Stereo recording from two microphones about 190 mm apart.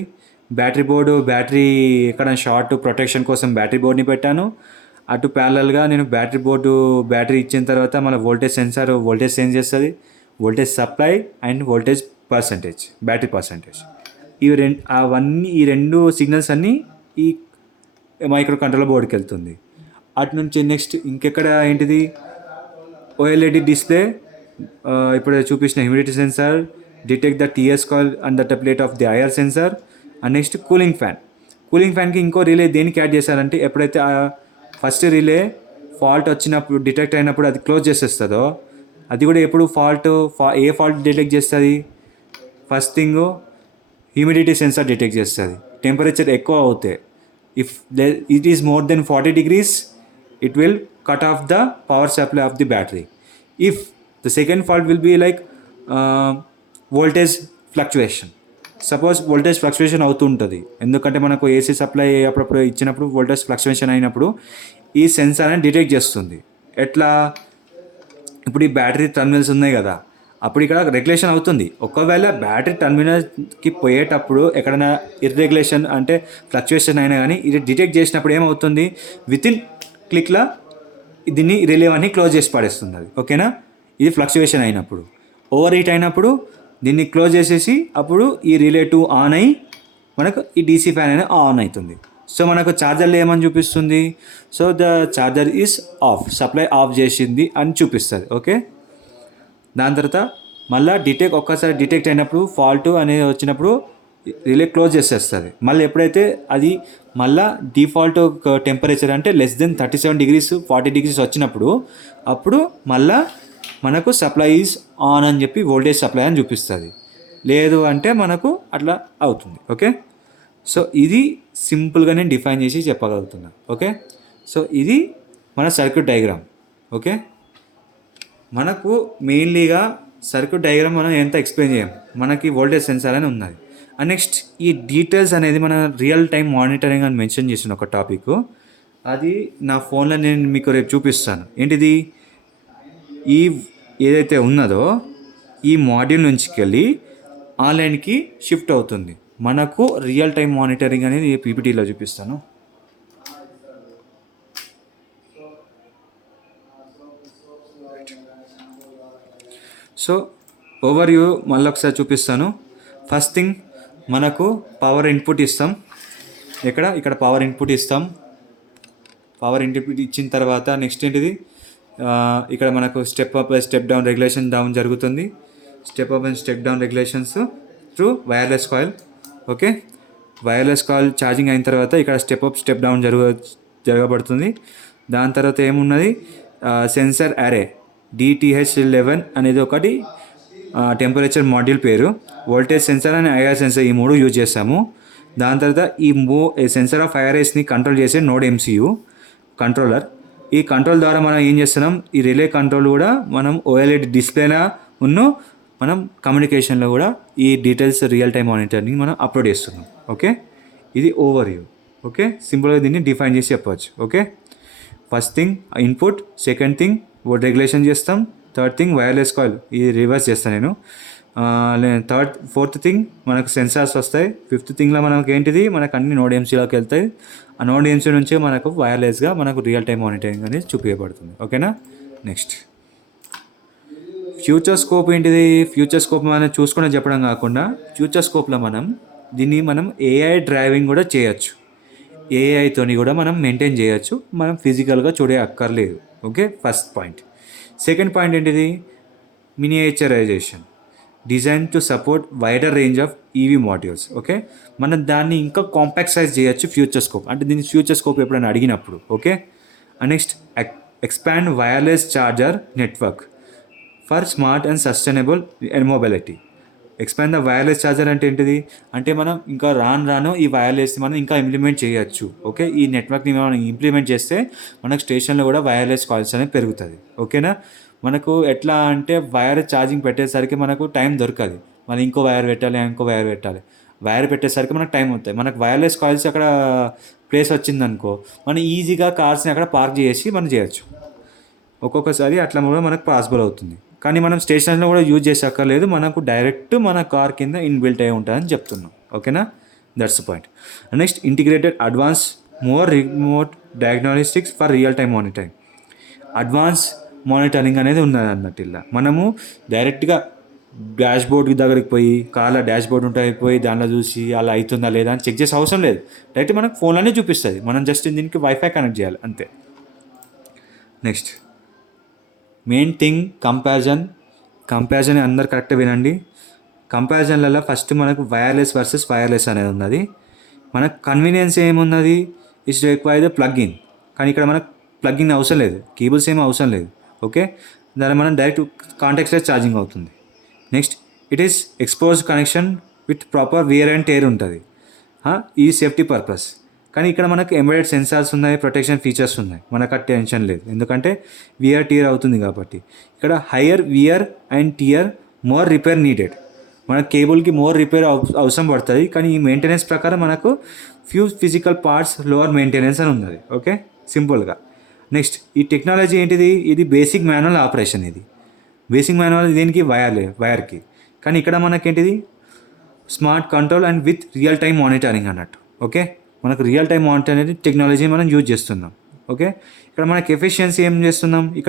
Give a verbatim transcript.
Battery board battery ఎక్కడ short protection కోసం battery బోర్డ్ని పెట్టాను. అటు ప్యారలల్గా నేను బ్యాటరీ బోర్డు బ్యాటరీ ఇచ్చిన తర్వాత మన వోల్టేజ్ సెన్సార్ వోల్టేజ్ చేంజ్ చేస్తుంది, voltage supply and voltage percentage, battery percentage. ఇవి రెండు అవన్నీ ఈ రెండు సిగ్నల్స్ అన్నీ ఈ మైక్రో కంట్రోలర్ బోర్డుకి వెళ్తుంది. అటు నుంచి నెక్స్ట్ ఇంకెక్కడ ఏంటిది ఓఎల్ఈడి డిస్ప్లే. ఇప్పుడు చూపించిన humidity censor, detect the TS call and the plate of the IR censor. And next cooling fan. Cooling ఫ్యాన్కి ఇంకో రిలే దేనికి యాడ్ చేశారంటే ఎప్పుడైతే ఫస్ట్ రిలే ఫాల్ట్ వచ్చినప్పుడు డిటెక్ట్ అయినప్పుడు అది క్లోజ్ చేసేస్తుందో, అది కూడా ఎప్పుడు ఫాల్ట్ ఫా ఏ ఫాల్ట్ డిటెక్ట్ చేస్తుంది, first thing humidity censor detect చేస్తుంది. టెంపరేచర్ ఎక్కువ అవుతే if they it is more than forty degrees it will cut off the power supply of the battery. If the second fault will be like uh, voltage fluctuation. Suppose voltage fluctuation అవుతుంటుంది, ఎందుకంటే మనకు AC supply అప్పుడప్పుడు ఇచ్చినప్పుడు voltage fluctuation అయినప్పుడు ఈ censor అని detect చేస్తుంది. ఎట్లా, ఇప్పుడు ఈ బ్యాటరీ టర్మినల్స్ ఉన్నాయి కదా, అప్పుడు ఇక్కడ రెగ్యులేషన్ అవుతుంది. ఒకవేళ బ్యాటరీ టర్మినల్కి పోయేటప్పుడు ఎక్కడైనా ఇర్రెగ్యులేషన్ అంటే ఫ్లక్చువేషన్ అయినా కానీ ఇది డిటెక్ట్ చేసినప్పుడు ఏమవుతుంది, వితిన్ క్లిక్లా దీన్ని రిలే అన్ని క్లోజ్ చేసి పడేస్తుంది అది. ఓకేనా, ఇది ఫ్లక్చువేషన్ అయినప్పుడు. ఓవర్ హీట్ అయినప్పుడు దీన్ని క్లోజ్ చేసేసి అప్పుడు ఈ రిలే టూ ఆన్ అయ్యి మనకు ఈ డీసీ ఫ్యాన్ అనేది ఆన్ అవుతుంది. సో మనకు ఛార్జర్లో ఏమని చూపిస్తుంది, so the charger is of, supply of చేసింది అని చూపిస్తుంది. ఓకే, దాని తర్వాత మళ్ళీ డిటెక్ట్ ఒక్కసారి డిటెక్ట్ అయినప్పుడు ఫాల్ట్ అనేది వచ్చినప్పుడు రిలే క్లోజ్ చేసేస్తుంది. మళ్ళీ ఎప్పుడైతే అది మళ్ళీ డిఫాల్ట్ టెంపరేచర్ అంటే less than thirty seven degrees forty degrees వచ్చినప్పుడు అప్పుడు మళ్ళీ మనకు సప్లై ఈజ్ ఆన్ అని చెప్పి వోల్టేజ్ సప్లై అని చూపిస్తుంది. లేదు అంటే మనకు అట్లా అవుతుంది. ఓకే, సో ఇది సింపుల్గా నేను డిఫైన్ చేసి చెప్పగలుగుతున్నాను. ఓకే, సో ఇది మన సర్క్యూట్ డయాగ్రామ్. ఓకే, మనకు మెయిన్లీగా సర్క్యూట్ డయాగ్రామ్ మనం ఎంత ఎక్స్ప్లెయిన్ చేయం, మనకి వోల్టేజ్ సెన్సార్ అని ఉన్నది. అండ్ నెక్స్ట్ ఈ డీటెయిల్స్ అనేది మన రియల్ టైం మానిటరింగ్ అని మెన్షన్ చేసిన ఒక టాపిక్, అది నా ఫోన్లో నేను మీకు రేపు చూపిస్తాను. ఏంటిది, ఈ ఏదైతే ఉన్నదో ఈ మాడ్యూల్ నుంచి వెళ్ళి ఆన్లైన్కి షిఫ్ట్ అవుతుంది. మనకు రియల్ టైం మానిటరింగ్ అనేది పీపీటీలో చూపిస్తాను. సో ఓవర్ వ్యూ మళ్ళీ ఒకసారి చూపిస్తాను. ఫస్ట్ థింగ్ మనకు పవర్ ఇన్పుట్ ఇస్తాం, ఇక్కడ ఇక్కడ పవర్ ఇన్పుట్ ఇస్తాం. పవర్ ఇన్పుట్ ఇచ్చిన తర్వాత నెక్స్ట్ ఏంటిది, ఇక్కడ మనకు step up step down regulation down జరుగుతుంది. Step up and step down regulations through wireless coil. Okay, wireless coil charging అయిన తర్వాత ఇక్కడ స్టెప్ అప్ స్టెప్ డౌన్ జరగ జరగబడుతుంది. దాని తర్వాత ఏమున్నది, సెన్సార్ అరే డిటిహెచ్ లెవెన్ అనేది ఒకటి టెంపరేచర్ మాడ్యూల్ పేరు, voltage censor and IR censor ఈ మూడు యూజ్ చేస్తాము. దాని తర్వాత ఈ మూ సెన్సార్ ఆఫ్ ఐఆర్ఎస్ని కంట్రోల్ చేసే నోడ్ ఎంసీయూ కంట్రోలర్. ఈ కంట్రోల్ ద్వారా మనం ఏం చేస్తున్నాం, ఈ రిలే కంట్రోల్ కూడా మనం ఓఎల్ఈడి డిస్ప్లేలా ఉన్న మనం కమ్యూనికేషన్లో కూడా ఈ డీటెయిల్స్ రియల్ టైం మానిటరింగ్ మనం అప్లోడ్ చేస్తున్నాం. ఓకే. ఇది ఓవర్ వ్యూ. ఓకే, సింపుల్గా దీన్ని డిఫైన్ చేసి చెప్పవచ్చు. Okay, first thing input, second thing volt regulation చేస్తాం, థర్డ్ థింగ్ వైర్లెస్ కాయిల్, ఇది రివర్స్ చేస్తాను నేను. థర్డ్ ఫోర్త్ థింగ్ మనకు సెన్సార్స్ వస్తాయి. ఫిఫ్త్ థింగ్లో మనకు ఏంటిది, మనకు అన్ని నోడ్ ఎంసీలోకి వెళ్తాయి. ఆ నోడ్ ఎంసీ నుంచి మనకు వైర్లెస్గా మనకు రియల్ టైం మానిటరింగ్ అనేది చూపించబడుతుంది. ఓకేనా. నెక్స్ట్ ఫ్యూచర్ స్కోప్ ఏంటిది? ఫ్యూచర్ స్కోప్ మనం చూసుకుని చెప్పడం కాకుండా ఫ్యూచర్ స్కోప్లో మనం దీన్ని మనం ఏఐ డ్రైవింగ్ కూడా చేయొచ్చు. ఏఐతోని కూడా మనం మెయింటైన్ చేయొచ్చు, మనం ఫిజికల్గా చూడే అక్కర్లేదు. Okay, first point. Second point ఏంటిది? Miniaturisation, design to support wider range of EV modules. Okay, మనం దాన్ని ఇంకా కాంపాక్ట్ సైజ్ చేయొచ్చు ఫ్యూచర్ స్కోప్, అంటే దీన్ని ఫ్యూచర్ స్కోప్ ఎప్పుడైనా అడిగినప్పుడు. Okay, next expand wireless charger network for smart and sustainable mobility. Expand the wireless charger అంటే ఏంటిది అంటే మనం ఇంకా రాను రాను ఈ వైర్లెస్ మనం ఇంకా ఇంప్లిమెంట్ చేయొచ్చు. ఓకే, ఈ నెట్వర్క్ని మనం ఇంప్లిమెంట్ చేస్తే మనకు స్టేషన్లో కూడా వైర్లెస్ కాల్స్ అనేది పెరుగుతుంది. ఓకేనా. మనకు ఎట్లా అంటే వైర్ ఛార్జింగ్ పెట్టేసరికి మనకు టైం దొరకదు, మనం ఇంకో వైర్ పెట్టాలి ఇంకో వైర్ పెట్టాలి, వైర్ పెట్టేసరికి మనకు టైం అవుతుంది. మనకు వైర్లెస్ కాయిల్స్ అక్కడ ప్లేస్ వచ్చిందనుకో మనం ఈజీగా కార్స్ని అక్కడ పార్క్ చేసి మనం చేయొచ్చు. ఒక్కొక్కసారి అట్లా కూడా మనకు పాసిబుల్ అవుతుంది. కానీ మనం స్టేషన్లో కూడా యూజ్ చేసక్కర్లేదు, మనకు డైరెక్ట్ మన కార్ కింద ఇన్బిల్ట్ అయి ఉంటుందని చెప్తున్నాం. ఓకేనా, that's the point. Next integrated advance more remote diagnostics for real time monitoring. Advance monitoring అనేది ఉన్నది అన్నట్టు. ఇలా మనము డైరెక్ట్గా డాష్ బోర్డ్ దగ్గరికి పోయి కార్లో డాష్ బోర్డ్ ఉంటుంది పోయి దానిలో చూసి అలా అవుతుందా లేదా అని చెక్ చేసే అవసరం లేదు, డైరెక్ట్ మనకు ఫోన్లోనే చూపిస్తుంది. మనం జస్ట్ దీనికి వైఫై కనెక్ట్ చేయాలి అంతే. Next main thing comparison. Comparison అందరు కరెక్ట్గా వినండి. కంపారిజన్లలో ఫస్ట్ మనకు వైర్లెస్ వర్సెస్ వైర్లెస్ అనేది ఉన్నది. మనకు కన్వీనియన్స్ ఏమున్నది, it's require the plug in, కానీ ఇక్కడ మనకు ప్లగ్ ఇన్ అవసరం లేదు, కేబుల్స్ ఏమీ అవసరం లేదు. ఓకే, దాని మనం డైరెక్ట్ కాంటాక్ట్లెస్ ఛార్జింగ్ అవుతుంది. Next it is expose connection with proper wear and tear ఉంటుంది, ఈ సేఫ్టీ పర్పస్. కానీ ఇక్కడ మనకు ఎంబెడెడ్ సెన్సార్స్ ఉన్నాయి, ప్రొటెక్షన్ ఫీచర్స్ ఉన్నాయి, మనకు ఆ టెన్షన్ లేదు ఎందుకంటే విఆర్ టీఆర్ అవుతుంది కాబట్టి. ఇక్కడ higher VR and TR more repair needed, మన కేబుల్కి మోర్ రిపేర్ అవసరం పడుతుంది. కానీ ఈ మెయింటెనెన్స్ ప్రకారం మనకు few physical parts lower maintenance అని ఉన్నది. ఓకే, సింపుల్గా. నెక్స్ట్ ఈ టెక్నాలజీ ఏంటిది, ఇది బేసిక్ మాన్యువల్ ఆపరేషన్. ఇది బేసిక్ మాన్యువల్ దీనికి వైర్లే వైర్కి, కానీ ఇక్కడ మనకేంటిది smart control and with real time monitoring అన్నట్టు. ఓకే, మనకు రియల్ టైమ్ మానిటర్ అనేది టెక్నాలజీ మనం యూజ్ చేస్తున్నాం. ఓకే, ఇక్కడ మనకి ఎఫిషియన్సీ ఏం చేస్తున్నాం, ఇక్కడ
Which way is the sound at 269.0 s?
45° right (ahead or behind).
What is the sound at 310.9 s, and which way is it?
Speech, 45° right (ahead or behind).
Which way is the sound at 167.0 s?
50° right (ahead or behind).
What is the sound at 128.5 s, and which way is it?
Speech, 55° right (ahead or behind).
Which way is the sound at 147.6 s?
55° right (ahead or behind).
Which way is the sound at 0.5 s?
60° right (ahead or behind).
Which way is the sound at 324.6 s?
50° right (ahead or behind).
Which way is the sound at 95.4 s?
55° right (ahead or behind).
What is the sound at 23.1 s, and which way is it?
Speech, 60° right (ahead or behind).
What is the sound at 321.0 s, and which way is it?
Speech, 65° right (ahead or behind).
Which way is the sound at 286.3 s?
45° right (ahead or behind).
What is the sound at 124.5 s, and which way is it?
Speech, 50° right (ahead or behind).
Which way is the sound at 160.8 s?
65° right (ahead or behind).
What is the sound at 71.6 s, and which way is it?
Speech, 60° right (ahead or behind).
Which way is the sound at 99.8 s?
60° right (ahead or behind).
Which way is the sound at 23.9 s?
60° right (ahead or behind).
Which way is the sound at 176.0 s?
65° right (ahead or behind).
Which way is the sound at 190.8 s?
60° right (ahead or behind).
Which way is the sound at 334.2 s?
65° right (ahead or behind).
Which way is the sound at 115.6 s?
50° right (ahead or behind).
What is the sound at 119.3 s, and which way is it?
Speech, 55° right (ahead or behind).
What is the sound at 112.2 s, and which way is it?
Speech, 50° right (ahead or behind).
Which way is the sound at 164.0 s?
45° right (ahead or behind).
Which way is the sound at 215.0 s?
70° right (ahead or behind).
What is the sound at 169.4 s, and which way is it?
Speech, 45° right (ahead or behind).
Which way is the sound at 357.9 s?
45° right (ahead or behind).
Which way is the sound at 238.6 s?
60° right (ahead or behind).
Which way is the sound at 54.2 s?
50° right (ahead or behind).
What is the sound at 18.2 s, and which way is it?
Speech, 40° right (ahead or behind).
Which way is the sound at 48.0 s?
50° right (ahead or behind).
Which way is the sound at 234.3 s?
60° right (ahead or behind).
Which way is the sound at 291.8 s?
65° right (ahead or behind).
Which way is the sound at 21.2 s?
50° right (ahead or behind).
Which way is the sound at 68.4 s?
60° right (ahead or behind).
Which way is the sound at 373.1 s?
60° right (ahead or behind).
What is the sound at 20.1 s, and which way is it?
Speech, 30° right (ahead or behind).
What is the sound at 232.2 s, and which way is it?
Speech, 60° right (ahead or behind).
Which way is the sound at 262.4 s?
60° right (ahead or behind).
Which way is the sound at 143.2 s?
70° right (ahead or behind).